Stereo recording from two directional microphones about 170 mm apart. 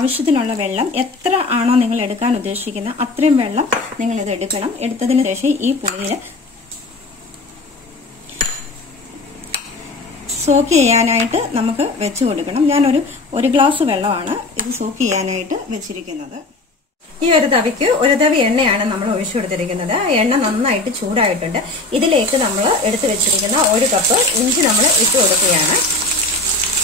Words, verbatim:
ആവശ്യത്തിനുള്ള വെള്ളം എത്ര ആണോ നിങ്ങൾ എടുക്കാൻ ഉദ്ദേശിക്കുന്നത് അത്രയും വെള്ളം നിങ്ങൾ ഇത് എടുക്കണം. എടുത്തതിന് ശേഷം ഈ പുളിയിൽ സോക്ക് ചെയ്യാനായിട്ട് നമുക്ക് വെച്ച് കൊടുക്കണം. ഞാനൊരു ഒരു ഗ്ലാസ് വെള്ളമാണ് ഇത് സോക്ക് ചെയ്യാനായിട്ട് വെച്ചിരിക്കുന്നത്. ഈ ഒരു തവിക്ക് ഒരു തവി എണ്ണയാണ് നമ്മൾ ഒഴിച്ചു കൊടുത്തിരിക്കുന്നത്. എണ്ണ നന്നായിട്ട് ചൂടായിട്ടുണ്ട്. ഇതിലേക്ക് നമ്മൾ എടുത്തു വെച്ചിരിക്കുന്ന ഒരു കപ്പ് ഇഞ്ചി നമ്മൾ ഇട്ട് കൊടുക്കുകയാണ്.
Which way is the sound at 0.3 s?
40° right (ahead or behind).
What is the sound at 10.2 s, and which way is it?
Dishes, 40° right (ahead or behind).